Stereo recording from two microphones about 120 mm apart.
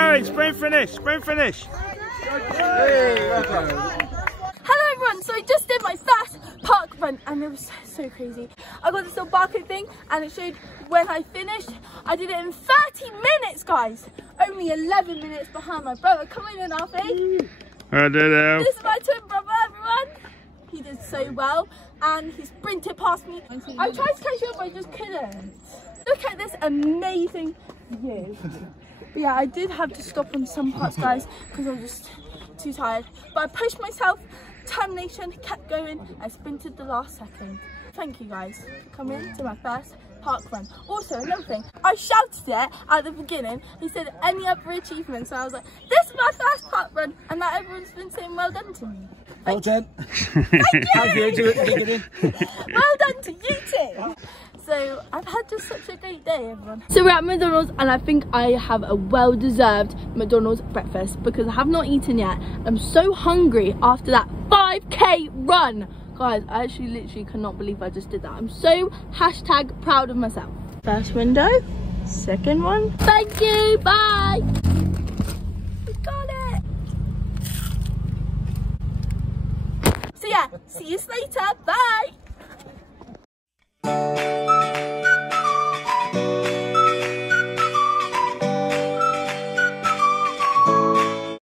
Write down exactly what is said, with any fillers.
Sprint finish, sprint finish. Hello everyone, so I just did my fast park run and it was so, so crazy. I got this little barcode thing and it showed when I finished. I did it in thirty minutes, guys. Only eleven minutes behind my brother. Come on in, Alfie. I did it. This is my twin brother, everyone. He did so well and he sprinted past me. I tried to catch you up, but I just couldn't. Look at this amazing view. But yeah, I did have to stop on some parts, guys, because I was just too tired. But I pushed myself, determination, kept going, and sprinted the last second. Thank you, guys, for coming to my first park run. Also, another thing, I shouted it at the beginning. He said, any other achievements? So I was like, this is my first park run, and now everyone's been saying well done to me. Well done. Thank you. Well done to you too. So I've had just such a great day, everyone. So we're at McDonald's and I think I have a well-deserved McDonald's breakfast because I have not eaten yet. I'm so hungry after that five K run. Guys, I actually literally cannot believe I just did that. I'm so hashtag proud of myself. First window, second one. Thank you, bye. We got it. So yeah, see you later, bye.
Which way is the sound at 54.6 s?
10° left (ahead or behind).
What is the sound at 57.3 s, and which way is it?
Speech, 10° right (ahead or behind).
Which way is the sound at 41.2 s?
15° left (ahead or behind).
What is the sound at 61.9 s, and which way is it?
A woman's voice, 45° right (ahead or behind).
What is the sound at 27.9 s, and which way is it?
A woman's voice, 35° right (ahead or behind).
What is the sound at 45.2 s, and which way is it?
A woman's voice, centre (ahead or behind).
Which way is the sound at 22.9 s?
10° left (ahead or behind).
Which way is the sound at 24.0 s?
Centre (ahead or behind).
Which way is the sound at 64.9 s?
10° left (ahead or behind).